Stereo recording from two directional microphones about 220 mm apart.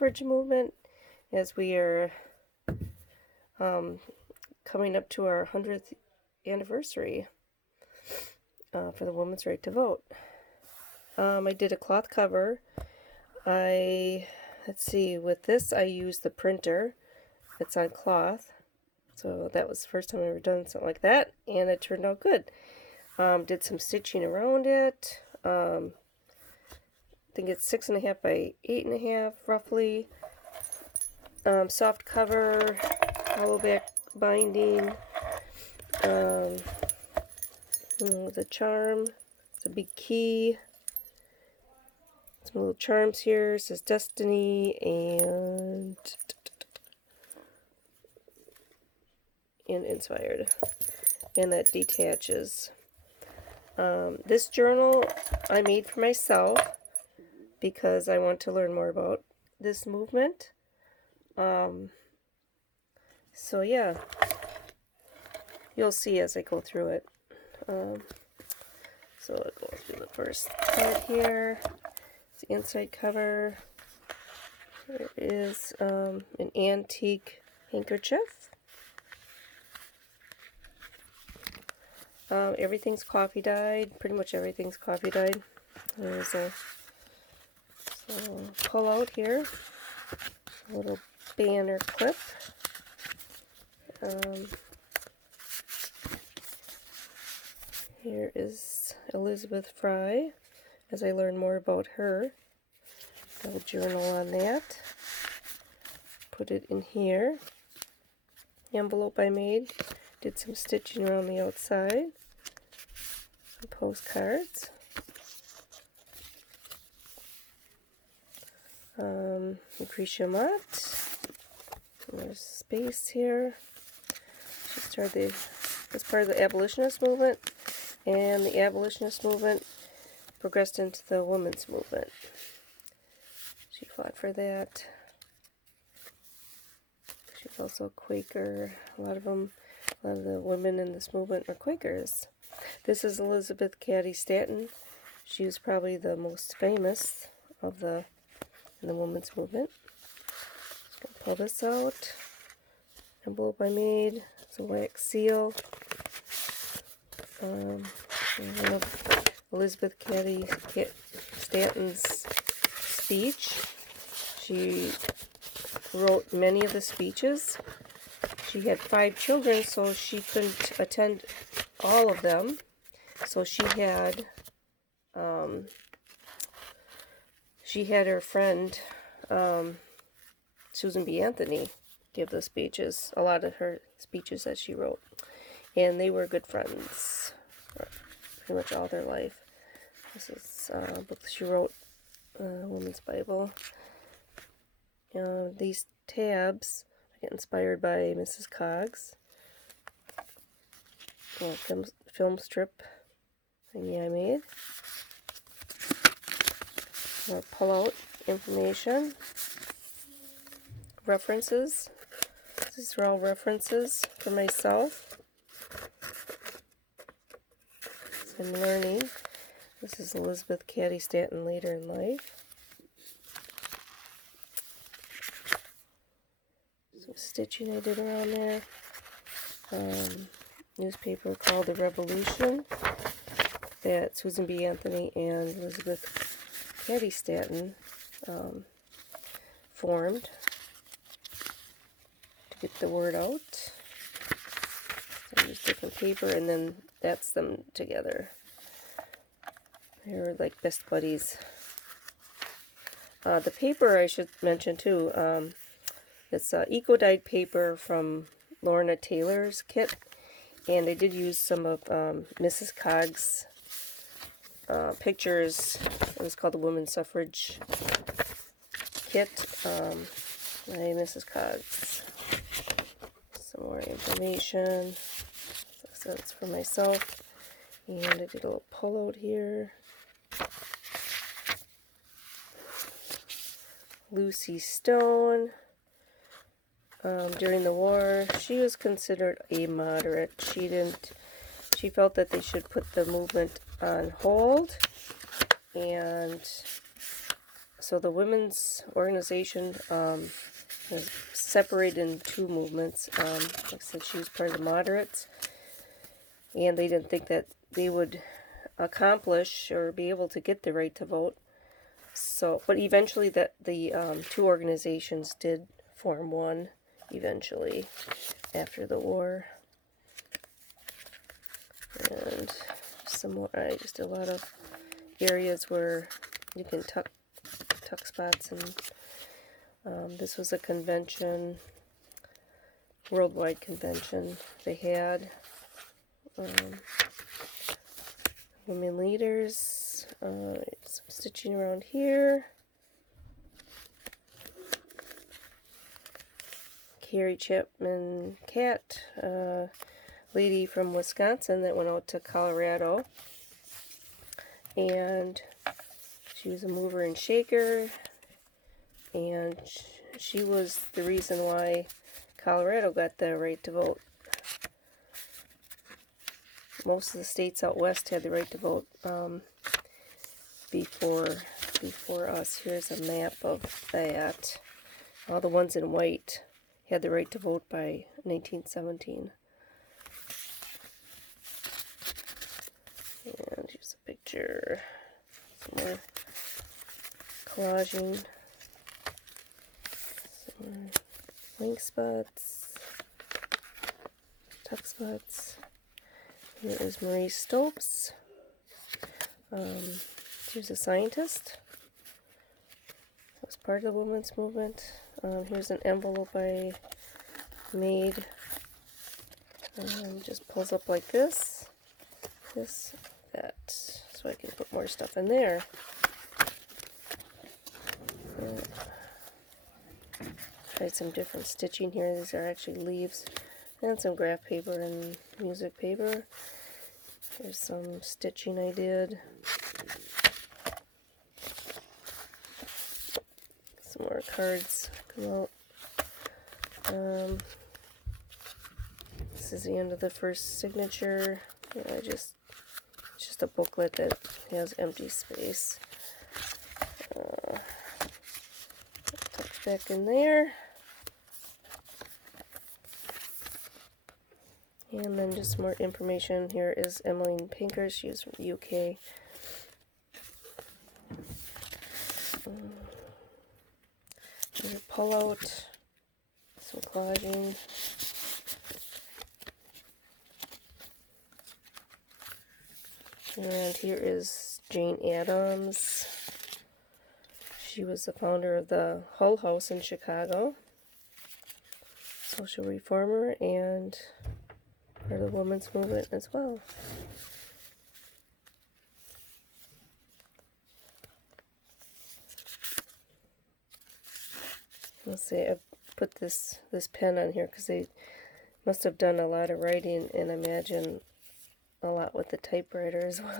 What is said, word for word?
bridge movement as we are um, coming up to our hundredth anniversary uh, for the women's right to vote. Um, I did a cloth cover. I, let's see, with this I used the printer. It's on cloth. So that was the first time I ever done something like that, and it turned out good. Um, did some stitching around it. Um, I think it's six and a half by eight and a half, roughly. Um, soft cover, hollow back binding. Um, the charm, it's a big key. Some little charms here. It says Destiny and and Inspired, and that detaches. Um, this journal I made for myself because I want to learn more about this movement. Um, so yeah, you'll see as I go through it. Um, so I'll go through the first part here. It's the inside cover. There is um, an antique handkerchief. Um, everything's coffee dyed. Pretty much everything's coffee dyed. There's a so pull out here. A little banner clip. Um, here is Elizabeth Fry. As I learn more about her, I'll journal on that. Put it in here. The envelope I made. Did some stitching around the outside. Some postcards. Um, Lucretia Mott. There's space here. She started the, as part of the abolitionist movement, and the abolitionist movement progressed into the women's movement. She fought for that. She was also a Quaker. A lot of them, a lot of the women in this movement are Quakers. This is Elizabeth Cady Stanton. She was probably the most famous of the in the women's movement. Just gonna pull this out. Envelope I made. It's a wax seal. Um, one of Elizabeth Cady Stanton's speech. She wrote many of the speeches. She had five children, so she couldn't attend all of them. So she had, um, she had her friend um, Susan B. Anthony give the speeches, a lot of her speeches that she wrote, and they were good friends for pretty much all their life. This is uh, a book she wrote, uh, Women's Bible. Uh, these tabs I get inspired by Missus Coggs. Uh, film, film strip thingy I made. More pull out information. References. These are all references for myself. So I'm learning. This is Elizabeth Cady Stanton later in life. Some stitching I did around there. Um, newspaper called The Revolution that Susan B. Anthony and Elizabeth Cady Stanton um, formed to get the word out. So just different paper, and then that's them together. They're like best buddies. Uh, the paper I should mention too. Um, it's uh, eco-dyed paper from Lorna Taylor's kit, and I did use some of um, Missus Coggs' uh, pictures. It was called the Women's Suffrage Kit. Um, my Missus Cogs. Some more information. So that's for myself. And I did a little pull out here. Lucy Stone. Um, during the war, she was considered a moderate. She didn't. She felt that they should put the movement on hold, and so the women's organization um, was separated in two movements. Um, like I said, she was part of the moderates, and they didn't think that they would accomplish or be able to get the right to vote. So, but eventually, that the um, two organizations did form one. Eventually, after the war. And some more, I just a lot of areas where you can tuck tuck spots, and um, this was a convention, worldwide convention they had. Um, women leaders, uh, some stitching around here. Carrie Chapman Cat, uh, lady from Wisconsin that went out to Colorado, and she was a mover and shaker, and she was the reason why Colorado got the right to vote. Most of the states out west had the right to vote um, before before us. Here's a map of that. All the ones in white had the right to vote by nineteen seventeen. And here's a picture. Some more collaging. Some more link spots. Tuck spots. Here is Marie Stopes. Um, here's a scientist. That was part of the women's movement. Um, here's an envelope I made. Um, just pulls up like this, this, that, so I can put more stuff in there. Uh, tried some different stitching here. These are actually leaves, and some graph paper and music paper. Here's some stitching I did. Some more cards come out. Um, this is the end of the first signature. Yeah, I just it's just a booklet that has empty space. Uh, tuck back in there, and then just more information. Here is Emmeline Pinker. She's from the U K. Um, Here's a pull out, some collaging. And here is Jane Addams. She was the founder of the Hull House in Chicago. Social reformer and part of the women's movement as well. Let's see, I put this this pen on here because they must have done a lot of writing, and imagine a lot with the typewriter as well.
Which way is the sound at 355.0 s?
45° left (ahead or behind).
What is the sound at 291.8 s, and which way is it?
Speech, 45° left (ahead or behind).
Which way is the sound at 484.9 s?
40° left (ahead or behind).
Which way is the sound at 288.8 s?
50° left (ahead or behind).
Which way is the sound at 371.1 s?
40° left (ahead or behind).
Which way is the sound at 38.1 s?
40° left (ahead or behind).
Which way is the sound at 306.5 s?
45° left (ahead or behind).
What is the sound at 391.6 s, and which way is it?
Speech, 40° left (ahead or behind).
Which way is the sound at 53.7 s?
40° left (ahead or behind).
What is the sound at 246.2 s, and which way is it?
Speech, 40° left (ahead or behind).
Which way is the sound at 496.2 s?
50° left (ahead or behind).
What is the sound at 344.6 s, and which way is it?
Shuffling cards, 10° left (ahead or behind).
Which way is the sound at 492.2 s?
15° left (ahead or behind).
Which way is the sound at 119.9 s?
45° left (ahead or behind).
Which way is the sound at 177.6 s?
55° left (ahead or behind).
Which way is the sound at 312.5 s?
45° left (ahead or behind).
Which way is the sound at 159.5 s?
45° left (ahead or behind).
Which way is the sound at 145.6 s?
45° left (ahead or behind).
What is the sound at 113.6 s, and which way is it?
Speech, 40° left (ahead or behind).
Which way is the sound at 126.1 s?
45° left (ahead or behind).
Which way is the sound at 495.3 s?
45° left (ahead or behind).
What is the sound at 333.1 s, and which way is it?
Speech, 45° left (ahead or behind).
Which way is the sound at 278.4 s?
45° left (ahead or behind).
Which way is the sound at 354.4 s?
50° left (ahead or behind).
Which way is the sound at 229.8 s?
20° left (ahead or behind).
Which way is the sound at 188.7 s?
45° left (ahead or behind).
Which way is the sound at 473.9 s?
45° left (ahead or behind).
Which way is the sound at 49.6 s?
45° left (ahead or behind).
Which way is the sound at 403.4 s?
40° left (ahead or behind).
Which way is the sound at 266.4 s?
45° left (ahead or behind).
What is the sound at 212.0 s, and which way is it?
Scissors, 10° left (ahead or behind).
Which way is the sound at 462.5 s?
40° left (ahead or behind).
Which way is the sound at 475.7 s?
20° left (ahead or behind).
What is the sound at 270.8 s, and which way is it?
Speech, 40° left (ahead or behind).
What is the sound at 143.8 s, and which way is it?
Speech, 45° left (ahead or behind).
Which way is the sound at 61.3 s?
40° left (ahead or behind).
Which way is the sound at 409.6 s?
10° left (ahead or behind).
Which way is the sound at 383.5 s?
50° left (ahead or behind).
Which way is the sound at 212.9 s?
45° left (ahead or behind).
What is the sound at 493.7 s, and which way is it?
Tearing, 15° left (ahead or behind).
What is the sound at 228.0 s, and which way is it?
Speech, 45° left (ahead or behind).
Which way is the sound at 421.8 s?
40° left (ahead or behind).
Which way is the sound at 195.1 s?
45° left (ahead or behind).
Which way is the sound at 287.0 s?
40° left (ahead or behind).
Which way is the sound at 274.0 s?
25° left (ahead or behind).